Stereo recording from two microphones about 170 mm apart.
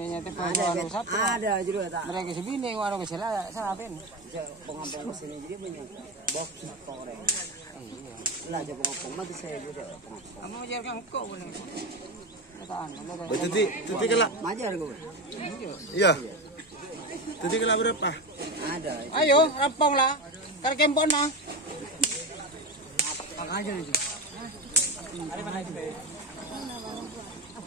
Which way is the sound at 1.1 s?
80° right.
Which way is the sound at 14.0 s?
90° left.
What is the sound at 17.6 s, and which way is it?
Speech, 90° left.